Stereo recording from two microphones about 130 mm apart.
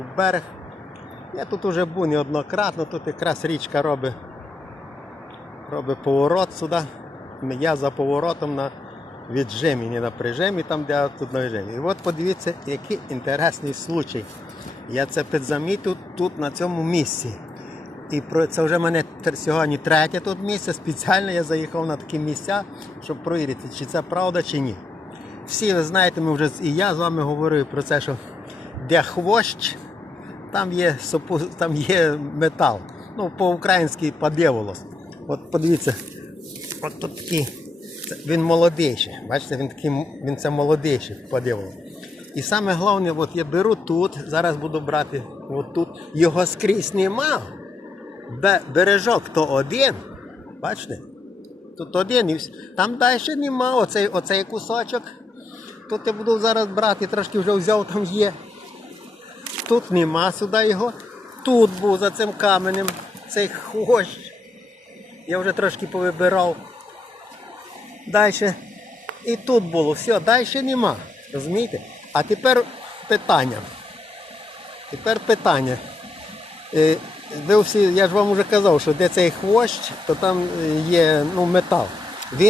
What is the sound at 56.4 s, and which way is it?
A man's voice, 25° right (ahead or behind).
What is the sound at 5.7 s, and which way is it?
Speech, 10° left (ahead or behind).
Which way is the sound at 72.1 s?
15° right (ahead or behind).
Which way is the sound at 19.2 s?
5° left (ahead or behind).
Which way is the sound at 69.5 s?
15° right (ahead or behind).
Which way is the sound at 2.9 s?
5° left (ahead or behind).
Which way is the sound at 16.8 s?
Centre (ahead or behind).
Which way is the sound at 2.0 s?
Centre (ahead or behind).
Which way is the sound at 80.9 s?
5° left (ahead or behind).